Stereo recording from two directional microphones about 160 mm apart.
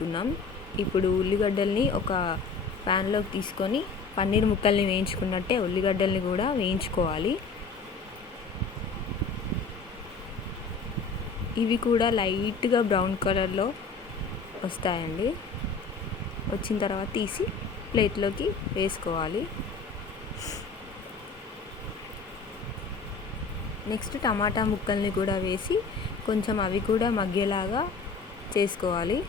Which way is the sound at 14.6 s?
30° left (ahead or behind).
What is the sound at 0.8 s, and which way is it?
A woman's voice, 30° left (ahead or behind).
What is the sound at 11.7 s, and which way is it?
A woman's voice, 30° left (ahead or behind).